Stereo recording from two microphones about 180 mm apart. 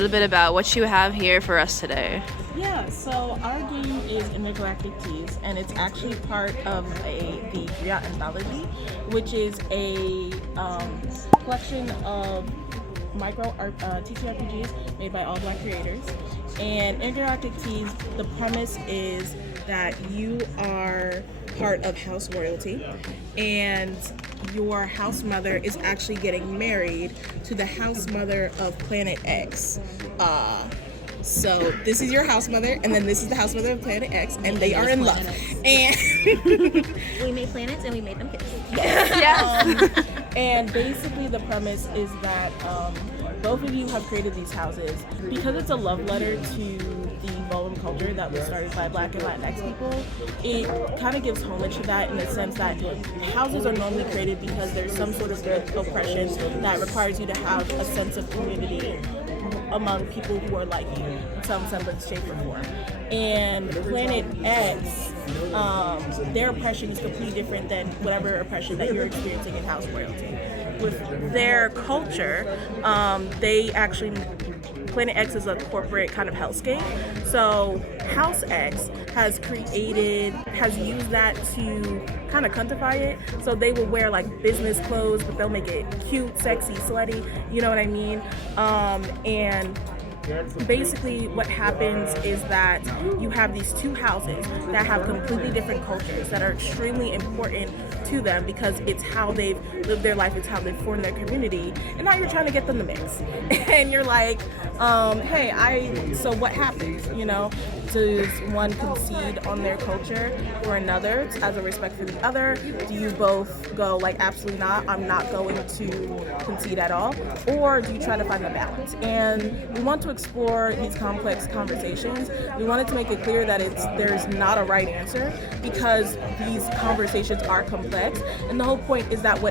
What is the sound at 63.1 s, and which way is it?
Speech, 30° right (ahead or behind).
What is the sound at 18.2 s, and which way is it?
Music, 30° right (ahead or behind).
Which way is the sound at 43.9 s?
25° right (ahead or behind).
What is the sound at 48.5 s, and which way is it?
Speech, 30° right (ahead or behind).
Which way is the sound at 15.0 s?
30° right (ahead or behind).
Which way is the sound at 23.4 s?
60° right (ahead or behind).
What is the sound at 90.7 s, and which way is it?
Speech, 20° right (ahead or behind).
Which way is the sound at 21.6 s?
45° right (ahead or behind).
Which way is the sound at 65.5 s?
35° right (ahead or behind).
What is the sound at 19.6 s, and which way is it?
Speech, 50° right (ahead or behind).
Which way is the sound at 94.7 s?
20° right (ahead or behind).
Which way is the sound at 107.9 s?
25° right (ahead or behind).